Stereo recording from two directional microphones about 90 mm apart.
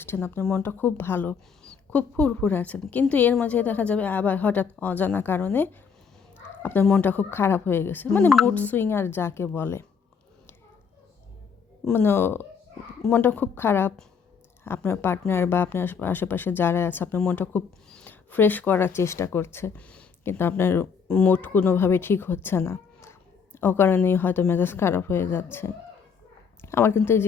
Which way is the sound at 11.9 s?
25° left (ahead or behind).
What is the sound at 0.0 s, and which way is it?
A woman's voice, 25° left (ahead or behind).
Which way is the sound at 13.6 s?
25° left (ahead or behind).